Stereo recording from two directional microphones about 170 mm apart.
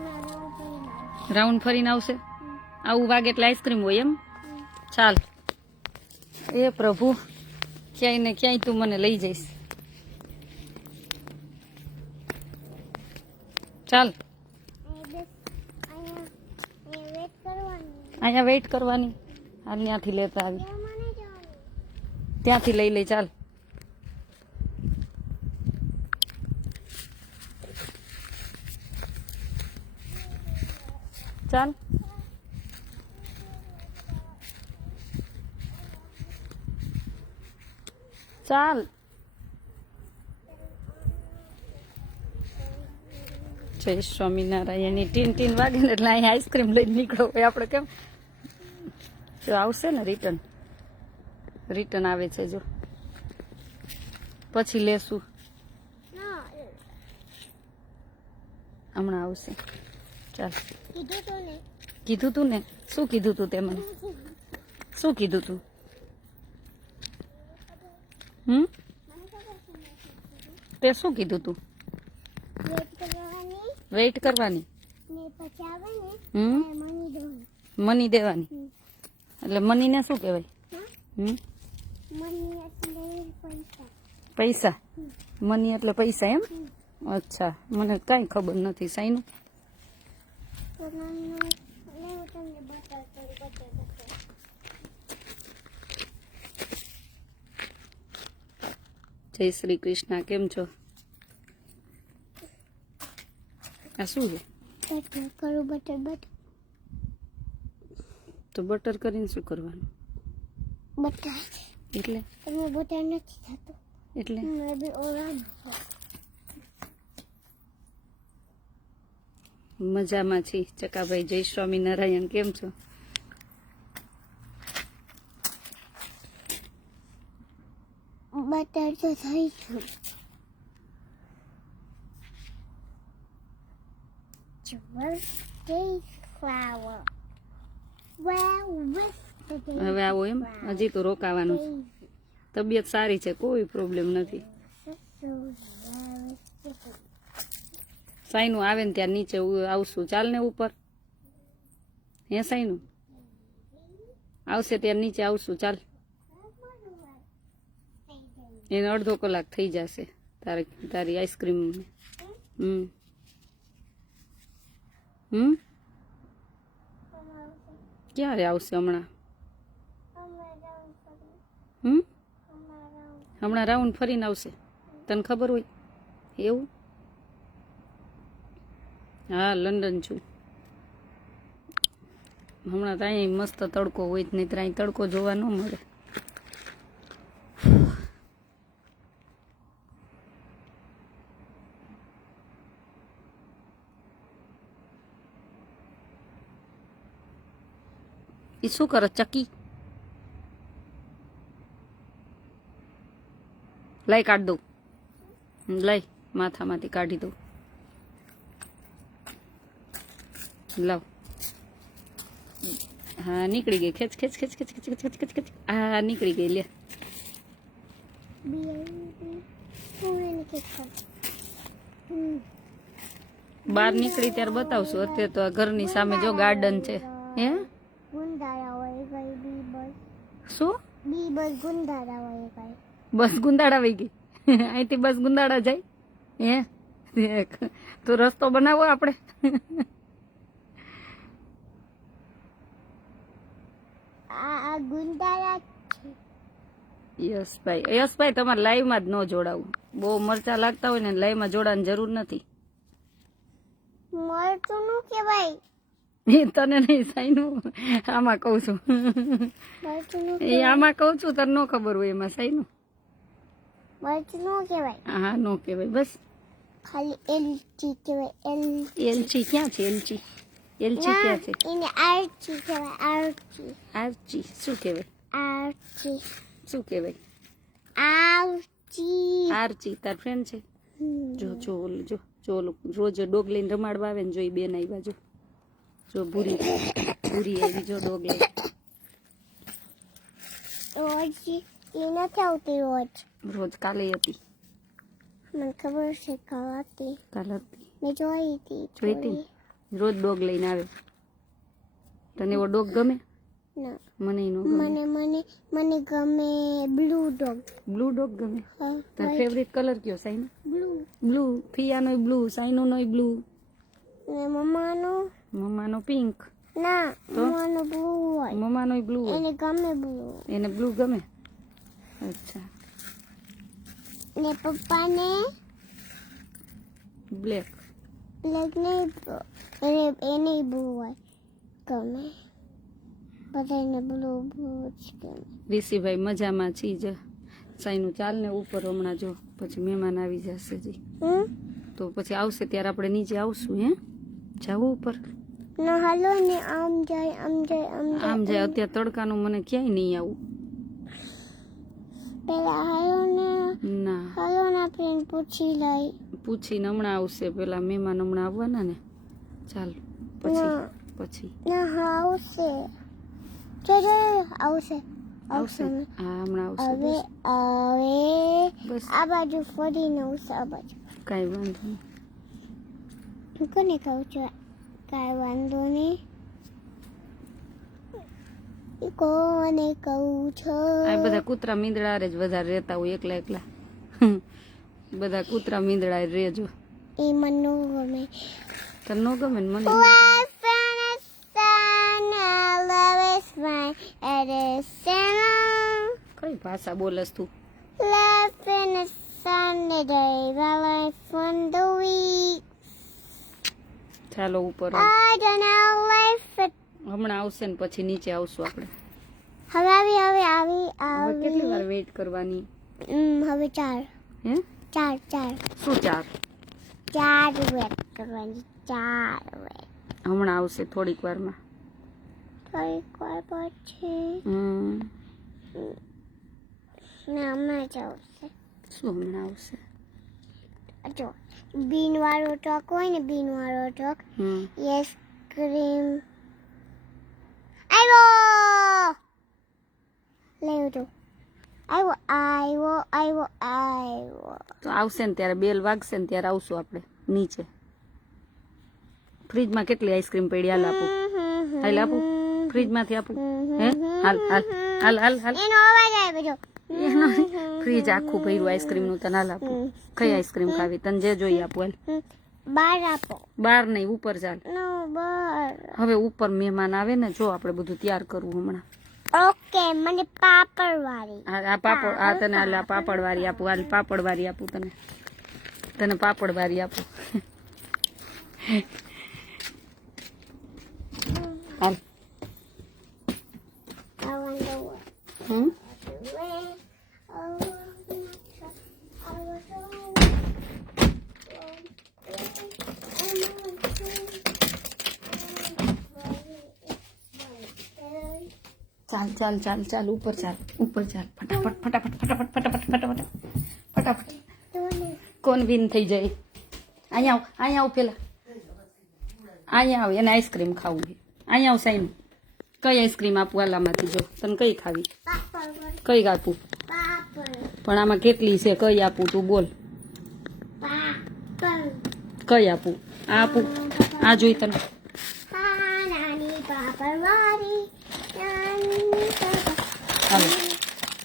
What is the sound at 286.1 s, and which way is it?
Speech, 10° left (ahead or behind).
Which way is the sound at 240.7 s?
10° left (ahead or behind).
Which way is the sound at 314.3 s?
20° left (ahead or behind).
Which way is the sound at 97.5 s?
65° left (ahead or behind).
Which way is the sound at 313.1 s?
45° left (ahead or behind).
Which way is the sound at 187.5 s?
Centre (ahead or behind).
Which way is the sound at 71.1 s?
Centre (ahead or behind).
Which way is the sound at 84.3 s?
10° right (ahead or behind).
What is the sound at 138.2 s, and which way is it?
Speech, 60° right (ahead or behind).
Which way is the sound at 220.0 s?
40° right (ahead or behind).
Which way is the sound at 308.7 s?
35° left (ahead or behind).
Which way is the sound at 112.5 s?
40° right (ahead or behind).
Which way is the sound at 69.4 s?
55° left (ahead or behind).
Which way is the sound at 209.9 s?
15° left (ahead or behind).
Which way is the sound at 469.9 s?
10° right (ahead or behind).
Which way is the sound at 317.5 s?
15° left (ahead or behind).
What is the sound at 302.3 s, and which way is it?
Speech, 10° left (ahead or behind).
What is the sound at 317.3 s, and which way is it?
A woman's voice, centre (ahead or behind).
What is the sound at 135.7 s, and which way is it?
A child's voice, 50° right (ahead or behind).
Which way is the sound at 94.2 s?
65° left (ahead or behind).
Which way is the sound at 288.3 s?
20° left (ahead or behind).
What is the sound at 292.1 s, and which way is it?
Speech, 10° left (ahead or behind).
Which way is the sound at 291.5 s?
45° left (ahead or behind).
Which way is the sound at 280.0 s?
Centre (ahead or behind).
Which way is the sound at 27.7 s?
65° left (ahead or behind).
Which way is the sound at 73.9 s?
10° left (ahead or behind).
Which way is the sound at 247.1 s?
10° left (ahead or behind).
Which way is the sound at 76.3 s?
5° right (ahead or behind).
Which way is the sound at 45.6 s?
10° right (ahead or behind).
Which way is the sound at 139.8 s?
Centre (ahead or behind).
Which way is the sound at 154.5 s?
Centre (ahead or behind).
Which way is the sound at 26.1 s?
65° left (ahead or behind).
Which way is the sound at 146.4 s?
20° left (ahead or behind).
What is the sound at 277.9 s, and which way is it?
Child singing, 5° left (ahead or behind).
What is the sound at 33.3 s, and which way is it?
Walk, 70° left (ahead or behind).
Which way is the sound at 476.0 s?
Centre (ahead or behind).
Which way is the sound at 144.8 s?
90° right.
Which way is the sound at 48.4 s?
70° left (ahead or behind).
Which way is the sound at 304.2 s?
10° left (ahead or behind).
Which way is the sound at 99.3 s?
5° left (ahead or behind).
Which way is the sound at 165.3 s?
5° right (ahead or behind).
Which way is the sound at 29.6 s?
70° left (ahead or behind).